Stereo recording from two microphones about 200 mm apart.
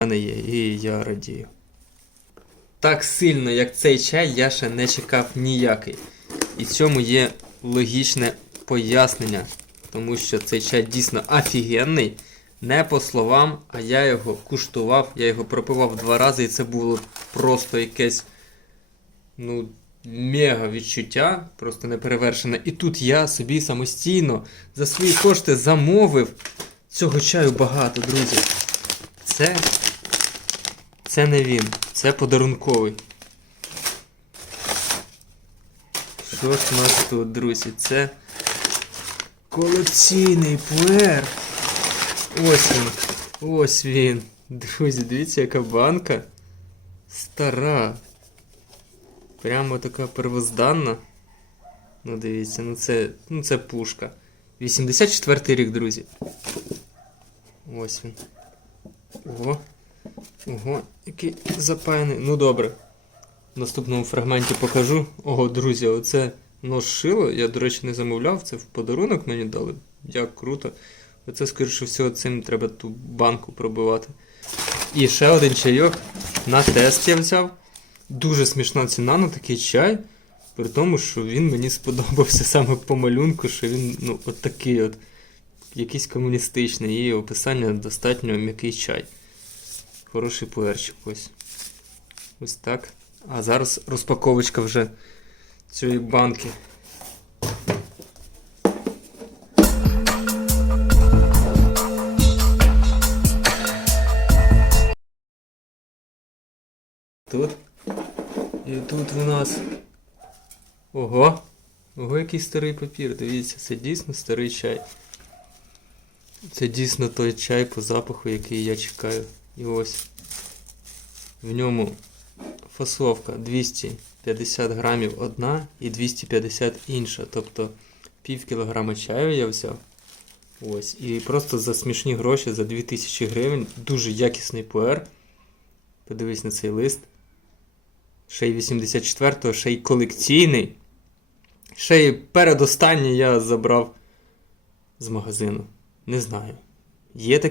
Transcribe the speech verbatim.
мене є, і я радію. Так сильно, як цей чай, я ще не чекав ніякий. І цьому є логічне пояснення. Тому що цей чай дійсно офігенний. Не по словам, а я його куштував, я його пропивав два рази, і це було просто якесь, ну, мега відчуття, просто неперевершене. І тут я собі самостійно за свої кошти замовив. Цього чаю багато, друзі. Це, це не він, це подарунковий. Що ж у нас тут, друзі? Це колекційний пуер. Ось він, ось він. Друзі, дивіться, яка банка. Стара. Прямо така первозданна. Ну, дивіться, ну це, ну це пушка. вісімдесят четвертий рік, друзі. Ось він. Ого. Ого, який запаяний. Ну, добре. В наступному фрагменті покажу. Ого, друзі, оце нож шило. Я, до речі, не замовляв. Це в подарунок мені дали. Як круто. Оце, скоріше всього, цим треба ту банку пробивати. І ще один чайок на тест я взяв. Дуже смішна ціна на такий чай. При тому, що він мені сподобався саме по малюнку, що він, ну, от такий от. Якийсь комуністичний. І описання достатньо м'який чай. Хороший пуерчик ось. Ось так. А зараз розпаковочка вже цієї банки. Тут. І тут у нас... Ого! Ого, який старий папір. Дивіться, це дійсно старий чай. Це дійсно той чай по запаху, який я чекаю. І ось. В ньому фасовка двісті п'ятдесят грамів одна і двісті п'ятдесят інша. Тобто пів кілограма чаю я взяв. Ось. І просто за смішні гроші, за дві тисячі гривень, дуже якісний пуер. Подивись на цей лист. Ще й вісімдесят четвертого, ще й колекційний. Ще й передостанній я забрав з магазину. Не знаю. Є такі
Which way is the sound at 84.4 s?
45° left (ahead or behind).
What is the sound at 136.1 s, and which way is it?
Speech, 35° left (ahead or behind).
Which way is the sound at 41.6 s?
10° left (ahead or behind).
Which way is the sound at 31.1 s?
40° left (ahead or behind).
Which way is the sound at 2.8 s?
50° left (ahead or behind).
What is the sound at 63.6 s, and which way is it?
Speech, 35° left (ahead or behind).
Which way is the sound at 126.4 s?
35° left (ahead or behind).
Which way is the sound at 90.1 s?
40° left (ahead or behind).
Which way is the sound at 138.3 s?
40° left (ahead or behind).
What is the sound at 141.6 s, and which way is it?
Speech, 40° left (ahead or behind).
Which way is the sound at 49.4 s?
40° left (ahead or behind).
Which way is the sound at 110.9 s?
50° left (ahead or behind).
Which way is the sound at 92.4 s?
40° left (ahead or behind).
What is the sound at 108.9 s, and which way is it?
Speech, 45° left (ahead or behind).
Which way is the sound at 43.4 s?
55° left (ahead or behind).